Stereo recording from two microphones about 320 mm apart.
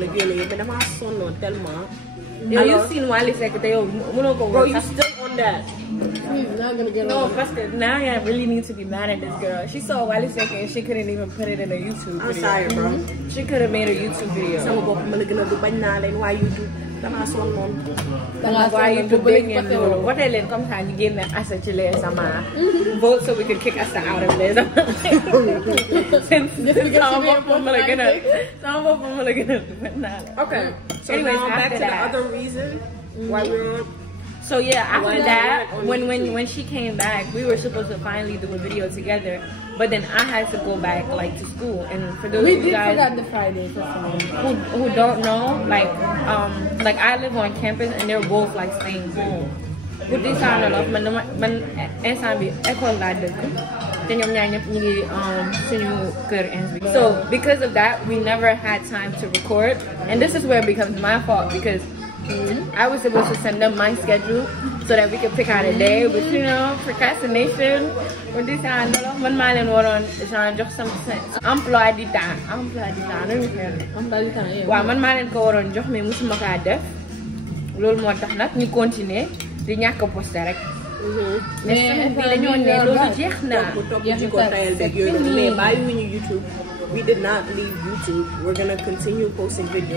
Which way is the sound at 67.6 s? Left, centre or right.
Centre.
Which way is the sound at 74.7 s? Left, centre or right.
Centre.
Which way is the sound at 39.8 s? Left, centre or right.
Centre.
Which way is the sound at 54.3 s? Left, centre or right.
Centre.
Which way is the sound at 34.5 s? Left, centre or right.
Centre.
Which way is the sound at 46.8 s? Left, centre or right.
Centre.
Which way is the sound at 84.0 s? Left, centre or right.
Centre.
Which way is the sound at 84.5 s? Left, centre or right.
Centre.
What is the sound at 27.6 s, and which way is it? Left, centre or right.
A woman's voice, centre.